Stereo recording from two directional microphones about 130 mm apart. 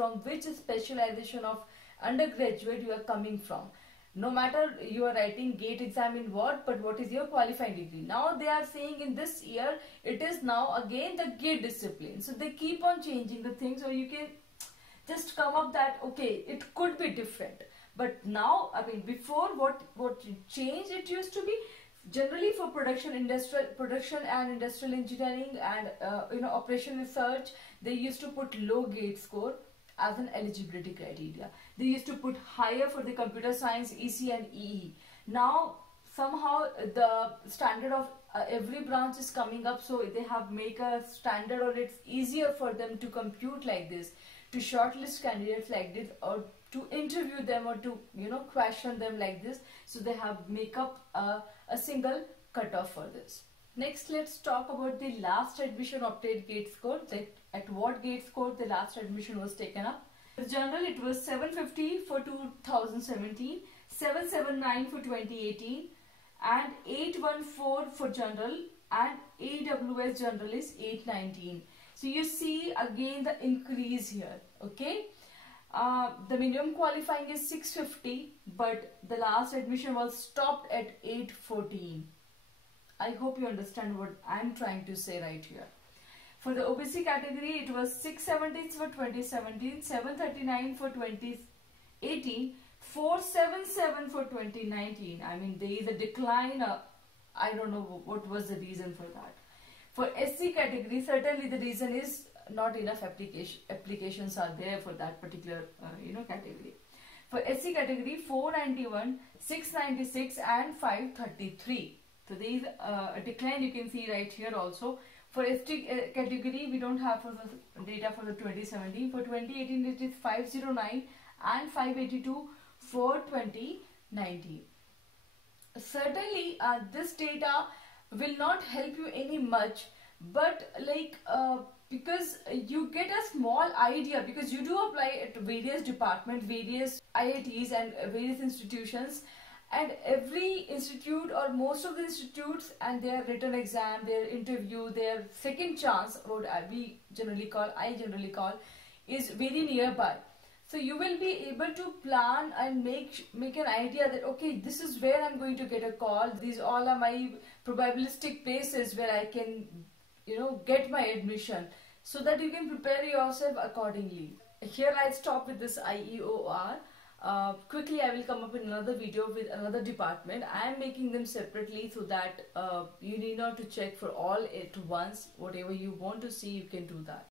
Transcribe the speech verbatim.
from which specialization of undergraduate you are coming from. No matter you are writing GATE exam in what, but what is your qualifying degree. Now they are saying in this year, it is now again the GATE discipline. So they keep on changing the things, or you can just come up that, okay, it could be different. But now, I mean, before what, what changed, it used to be generally for production, industrial, production and industrial engineering and, uh, you know, operation research, they used to put low GATE score as an eligibility criteria. They used to put higher for the computer science, E C and E E. Now somehow the standard of uh, every branch is coming up, so they have make a standard, or it's easier for them to compute like this, to shortlist candidates like this, or to interview them, or to, you know, question them like this. So they have make up a, a single cutoff for this. Next, let's talk about the last admission obtained GATE score. That at what GATE score the last admission was taken up. For general, it was seven fifty for two thousand seventeen, seven seventy-nine for twenty eighteen, and eight fourteen for general, and A W S general is eight nineteen. So you see again the increase here. Okay, uh, the minimum qualifying is six fifty, but the last admission was stopped at eight fourteen. I hope you understand what I'm trying to say right here. For the O B C category, it was six seventy for twenty seventeen, seven thirty-nine for twenty eighteen, four seventy-seven for twenty nineteen. I mean, there is a decline. Uh, I don't know what was the reason for that. For S C category, certainly the reason is not enough application applications are there for that particular uh, you know category. For S C category, four ninety-one, six ninety-six, and five thirty-three. So there is uh, a decline, you can see right here also. For S T category, we don't have for the data for the twenty seventeen. For twenty eighteen, it is five oh nine and five eighty-two for twenty nineteen. Certainly, uh, this data will not help you any much, but like uh, because you get a small idea, because you do apply at various departments, various I I Ts and various institutions. And every institute, or most of the institutes, and their written exam, their interview, their second chance, what we generally call, I generally call, is very nearby. So you will be able to plan and make make an idea that, okay, this is where I'm going to get a call. These all are my probabilistic places where I can, you know, get my admission, so that you can prepare yourself accordingly. Here I stop with this I E O R. Uh, quickly I will come up in another video with another department. I am making them separately, so that uh, you need not to check for all at once. Whatever you want to see, you can do that.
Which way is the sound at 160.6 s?
30° left (ahead or behind).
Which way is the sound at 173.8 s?
30° left (ahead or behind).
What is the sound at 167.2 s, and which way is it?
Speech, 30° left (ahead or behind).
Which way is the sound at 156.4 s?
30° left (ahead or behind).